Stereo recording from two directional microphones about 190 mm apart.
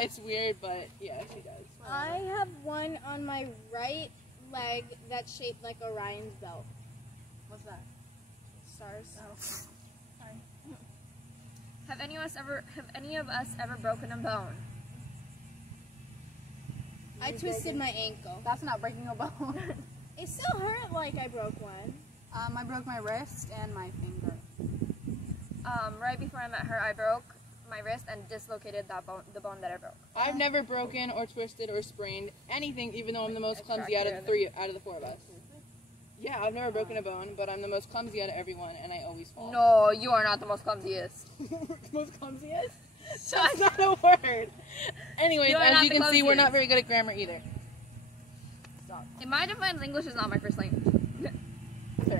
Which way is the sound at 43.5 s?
35° left (ahead or behind).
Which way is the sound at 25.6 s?
5° right (ahead or behind).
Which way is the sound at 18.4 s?
15° right (ahead or behind).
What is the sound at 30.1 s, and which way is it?
Speech, 30° left (ahead or behind).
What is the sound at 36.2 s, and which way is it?
Speech, 40° left (ahead or behind).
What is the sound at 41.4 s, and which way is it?
A man's voice, 30° left (ahead or behind).